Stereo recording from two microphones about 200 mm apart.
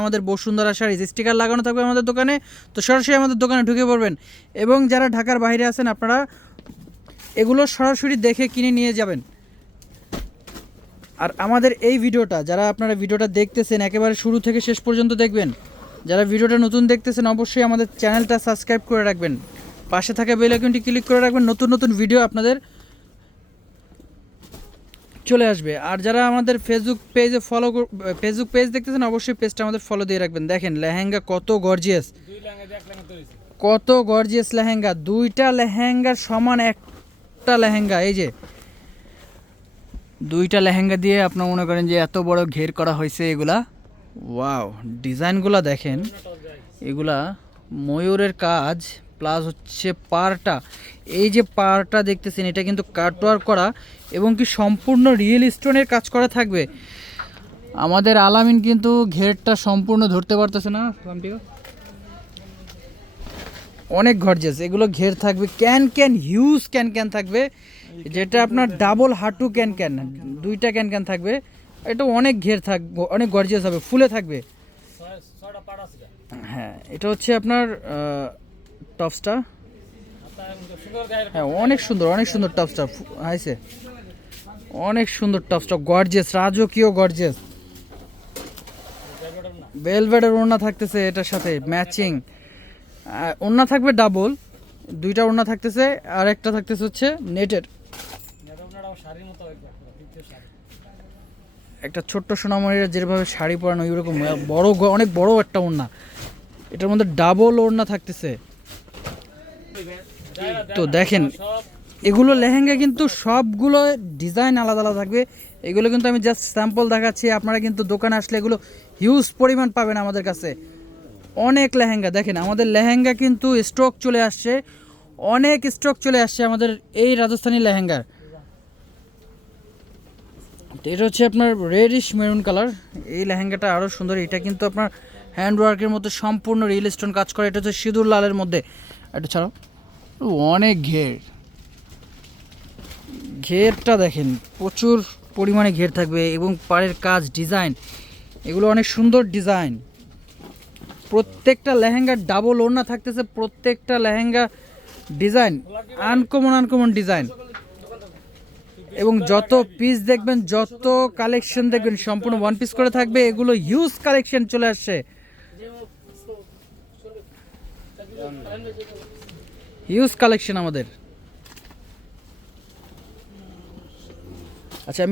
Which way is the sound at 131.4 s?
25° left (ahead or behind).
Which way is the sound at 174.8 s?
10° right (ahead or behind).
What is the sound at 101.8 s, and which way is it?
Speech, 10° left (ahead or behind).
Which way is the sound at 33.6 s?
20° left (ahead or behind).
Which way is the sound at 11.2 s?
10° left (ahead or behind).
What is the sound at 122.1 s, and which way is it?
Speech, 5° right (ahead or behind).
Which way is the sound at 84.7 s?
5° left (ahead or behind).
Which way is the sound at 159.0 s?
10° left (ahead or behind).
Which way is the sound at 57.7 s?
15° right (ahead or behind).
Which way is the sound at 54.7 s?
5° right (ahead or behind).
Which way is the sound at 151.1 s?
Centre (ahead or behind).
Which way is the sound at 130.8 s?
30° left (ahead or behind).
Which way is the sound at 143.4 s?
10° right (ahead or behind).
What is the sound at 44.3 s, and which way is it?
Speech, centre (ahead or behind).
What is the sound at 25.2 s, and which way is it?
Speech, 5° left (ahead or behind).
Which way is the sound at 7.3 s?
20° left (ahead or behind).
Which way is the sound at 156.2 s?
10° right (ahead or behind).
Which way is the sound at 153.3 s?
10° left (ahead or behind).